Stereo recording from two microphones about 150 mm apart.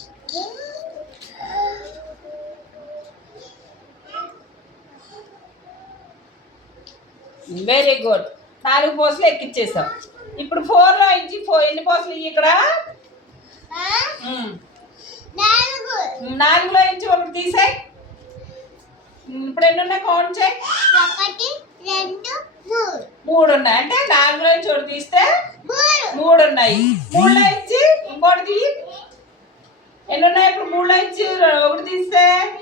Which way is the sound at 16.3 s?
20° left (ahead or behind).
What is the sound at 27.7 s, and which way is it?
A woman's voice, 25° left (ahead or behind).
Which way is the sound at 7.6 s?
35° left (ahead or behind).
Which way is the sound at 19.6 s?
25° left (ahead or behind).